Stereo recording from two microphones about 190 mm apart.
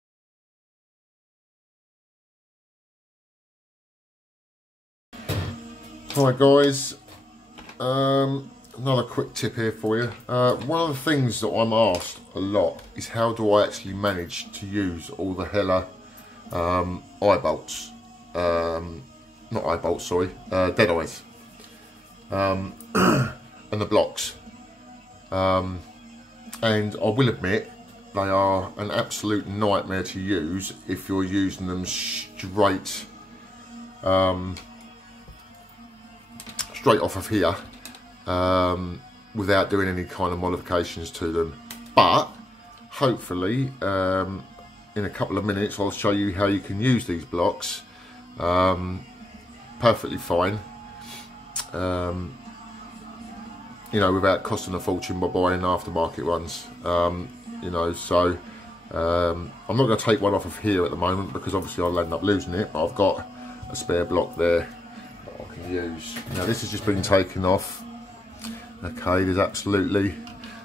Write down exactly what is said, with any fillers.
Hi guys, um, another quick tip here for you. Uh, one of the things that I'm asked a lot is how do I actually manage to use all the Hella um, eye bolts, um, not eye bolts, sorry, uh, dead eyes, um, and the blocks. Um, and I will admit they are an absolute nightmare to use if you're using them straight um, straight off of here um, without doing any kind of modifications to them. But hopefully um, in a couple of minutes I'll show you how you can use these blocks um, perfectly fine, um, you know, without costing a fortune by buying aftermarket ones. Um, you know, so um, I'm not going to take one off of here at the moment because obviously I'll end up losing it, but I've got a spare block there that I can use. Now this has just been taken off. Okay, there's absolutely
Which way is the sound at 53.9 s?
10° left (ahead or behind).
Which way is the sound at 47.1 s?
5° left (ahead or behind).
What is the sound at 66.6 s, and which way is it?
Speech, 15° left (ahead or behind).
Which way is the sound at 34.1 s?
10° left (ahead or behind).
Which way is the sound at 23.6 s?
Centre (ahead or behind).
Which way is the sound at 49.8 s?
Centre (ahead or behind).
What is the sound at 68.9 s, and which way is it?
Speech, 15° left (ahead or behind).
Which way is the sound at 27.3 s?
5° right (ahead or behind).